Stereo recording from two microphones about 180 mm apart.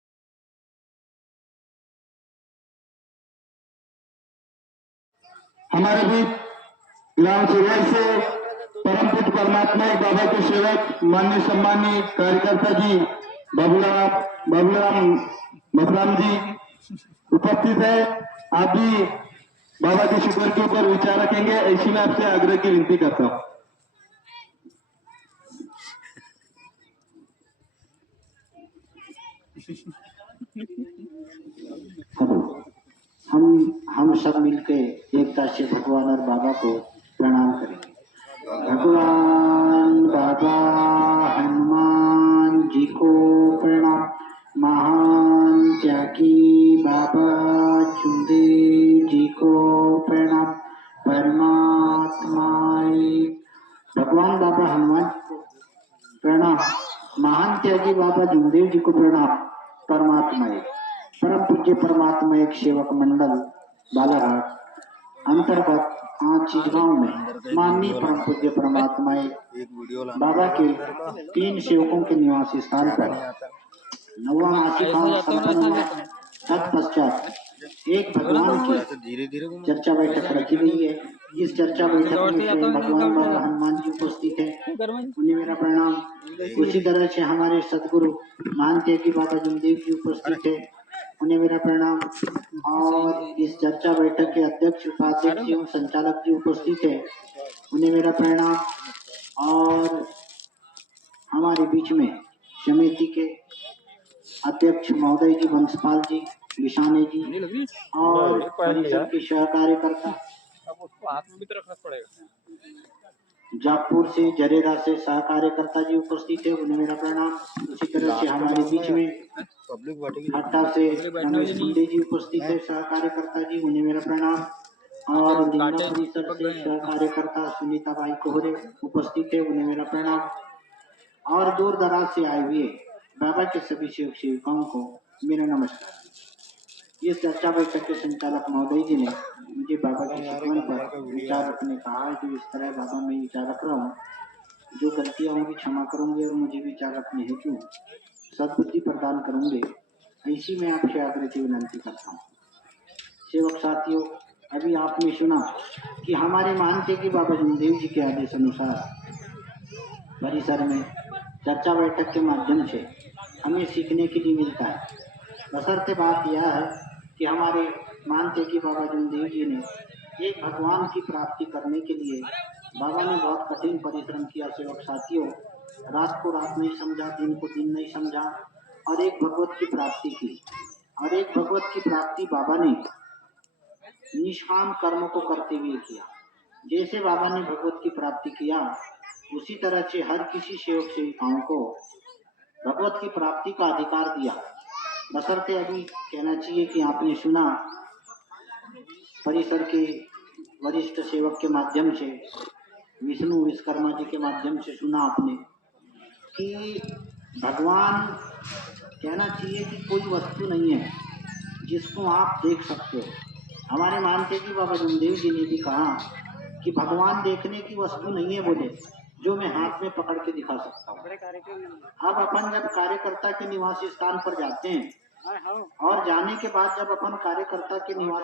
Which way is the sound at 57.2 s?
40° right (ahead or behind).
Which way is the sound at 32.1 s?
35° right (ahead or behind).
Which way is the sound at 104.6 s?
35° right (ahead or behind).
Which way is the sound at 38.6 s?
40° right (ahead or behind).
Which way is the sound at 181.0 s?
40° right (ahead or behind).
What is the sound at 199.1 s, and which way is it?
Speech, 35° right (ahead or behind).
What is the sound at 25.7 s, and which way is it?
Music, 5° right (ahead or behind).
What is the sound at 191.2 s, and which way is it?
Speech, 55° right (ahead or behind).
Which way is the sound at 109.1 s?
40° right (ahead or behind).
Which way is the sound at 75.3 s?
35° left (ahead or behind).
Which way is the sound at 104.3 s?
35° right (ahead or behind).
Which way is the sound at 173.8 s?
40° right (ahead or behind).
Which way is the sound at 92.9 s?
35° right (ahead or behind).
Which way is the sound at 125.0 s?
35° right (ahead or behind).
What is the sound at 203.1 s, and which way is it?
Speech, 35° right (ahead or behind).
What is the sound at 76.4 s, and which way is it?
A man's voice, 35° right (ahead or behind).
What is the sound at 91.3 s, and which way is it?
A man's voice, 40° right (ahead or behind).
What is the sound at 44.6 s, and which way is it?
Cattle, 35° right (ahead or behind).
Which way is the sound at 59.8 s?
35° right (ahead or behind).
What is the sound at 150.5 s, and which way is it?
Speech, 35° right (ahead or behind).